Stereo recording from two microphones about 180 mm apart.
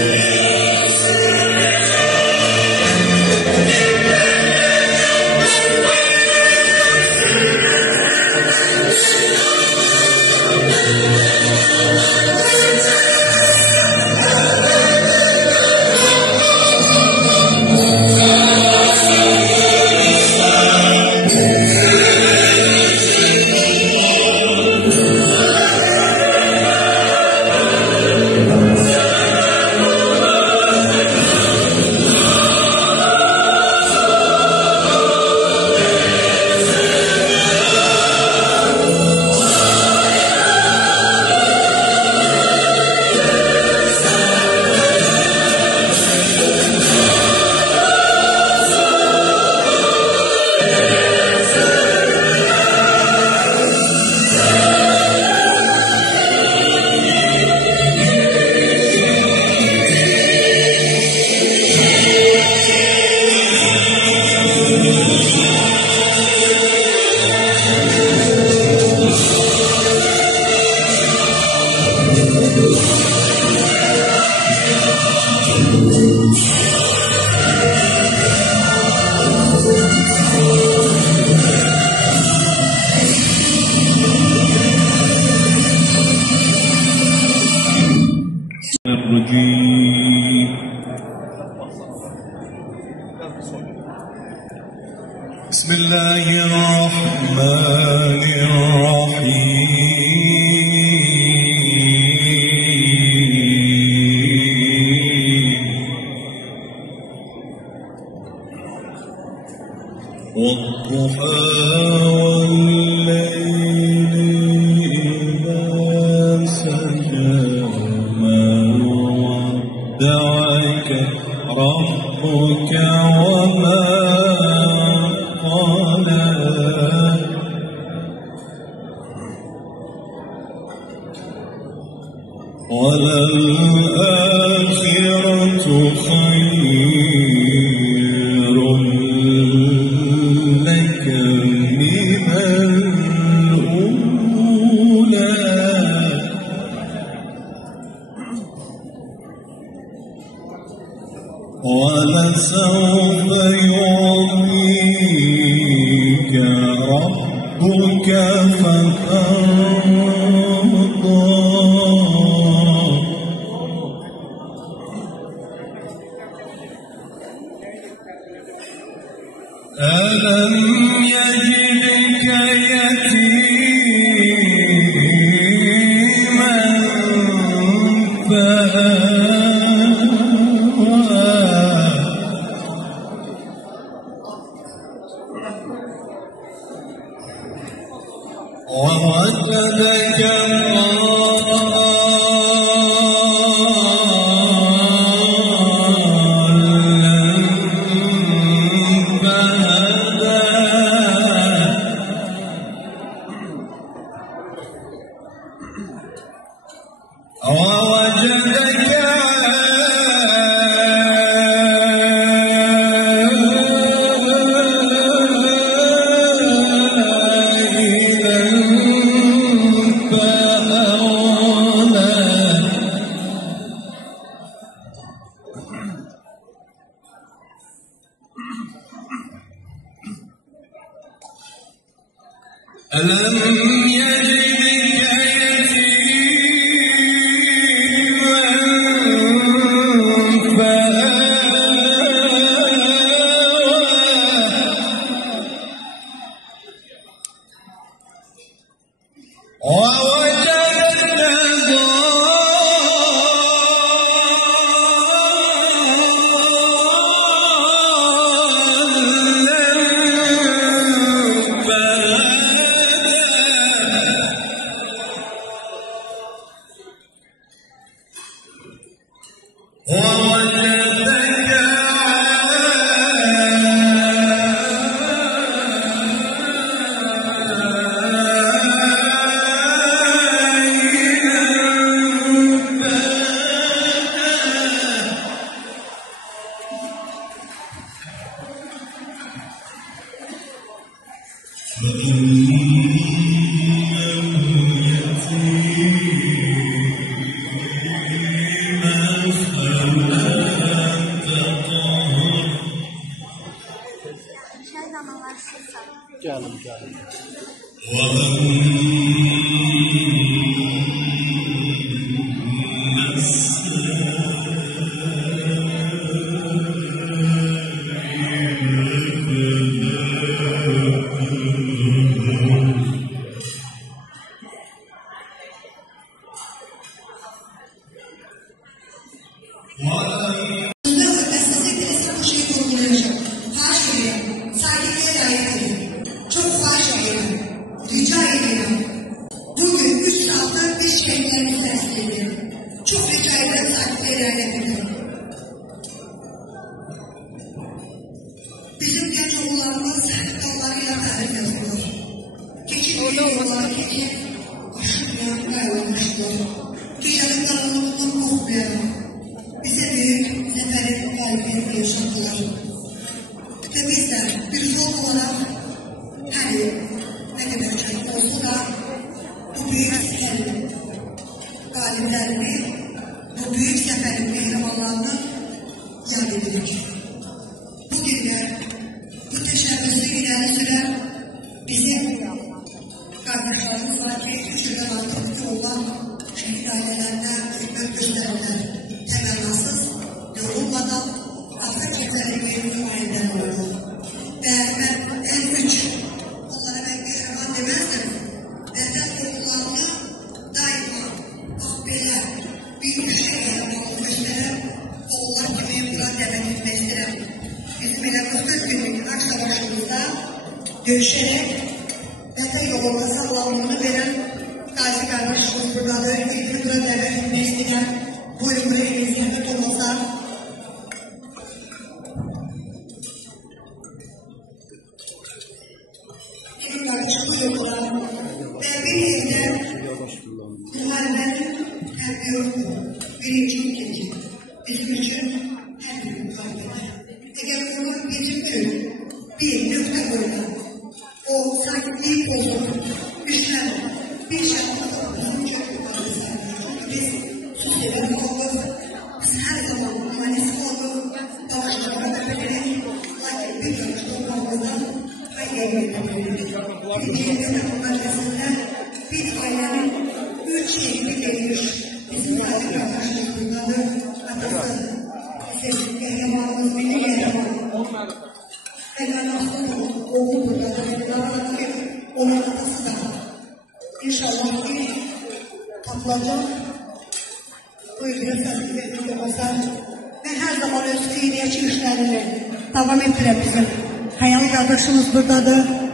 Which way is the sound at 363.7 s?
55° left (ahead or behind).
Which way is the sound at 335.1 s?
35° right (ahead or behind).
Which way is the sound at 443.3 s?
55° left (ahead or behind).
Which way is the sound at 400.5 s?
55° left (ahead or behind).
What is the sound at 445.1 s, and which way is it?
Music, 40° left (ahead or behind).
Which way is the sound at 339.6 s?
10° left (ahead or behind).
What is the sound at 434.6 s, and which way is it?
Music, 40° left (ahead or behind).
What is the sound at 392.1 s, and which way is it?
Music, 20° left (ahead or behind).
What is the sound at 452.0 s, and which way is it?
Music, 70° left (ahead or behind).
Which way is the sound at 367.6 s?
60° left (ahead or behind).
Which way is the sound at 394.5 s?
55° left (ahead or behind).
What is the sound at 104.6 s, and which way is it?
Chant, 10° left (ahead or behind).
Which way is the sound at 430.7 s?
50° left (ahead or behind).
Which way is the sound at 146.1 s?
10° left (ahead or behind).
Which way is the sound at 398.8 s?
55° left (ahead or behind).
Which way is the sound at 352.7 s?
55° left (ahead or behind).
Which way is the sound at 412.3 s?
20° left (ahead or behind).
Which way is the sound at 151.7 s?
15° left (ahead or behind).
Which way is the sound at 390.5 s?
Centre (ahead or behind).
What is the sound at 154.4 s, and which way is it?
Mantra, 15° left (ahead or behind).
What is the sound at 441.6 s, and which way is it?
Music, 65° left (ahead or behind).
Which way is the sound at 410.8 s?
35° left (ahead or behind).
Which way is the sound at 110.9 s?
20° left (ahead or behind).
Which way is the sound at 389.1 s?
15° right (ahead or behind).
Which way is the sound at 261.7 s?
35° right (ahead or behind).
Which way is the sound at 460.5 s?
55° left (ahead or behind).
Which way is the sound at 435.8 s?
45° left (ahead or behind).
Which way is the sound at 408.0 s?
65° left (ahead or behind).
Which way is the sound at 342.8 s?
45° left (ahead or behind).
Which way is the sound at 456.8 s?
55° left (ahead or behind).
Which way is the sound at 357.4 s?
45° left (ahead or behind).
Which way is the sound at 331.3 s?
45° right (ahead or behind).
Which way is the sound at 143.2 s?
20° left (ahead or behind).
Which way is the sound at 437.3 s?
45° left (ahead or behind).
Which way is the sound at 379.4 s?
55° right (ahead or behind).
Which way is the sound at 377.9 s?
40° right (ahead or behind).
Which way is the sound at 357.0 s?
60° left (ahead or behind).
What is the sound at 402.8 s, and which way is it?
Music, 55° left (ahead or behind).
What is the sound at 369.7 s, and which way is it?
Music, 35° left (ahead or behind).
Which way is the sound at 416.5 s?
25° right (ahead or behind).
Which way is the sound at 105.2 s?
10° left (ahead or behind).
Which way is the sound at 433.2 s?
40° left (ahead or behind).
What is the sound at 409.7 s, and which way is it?
Music, 55° left (ahead or behind).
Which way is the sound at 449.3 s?
60° left (ahead or behind).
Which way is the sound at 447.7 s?
45° left (ahead or behind).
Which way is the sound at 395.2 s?
65° left (ahead or behind).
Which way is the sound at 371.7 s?
15° left (ahead or behind).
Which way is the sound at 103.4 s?
10° left (ahead or behind).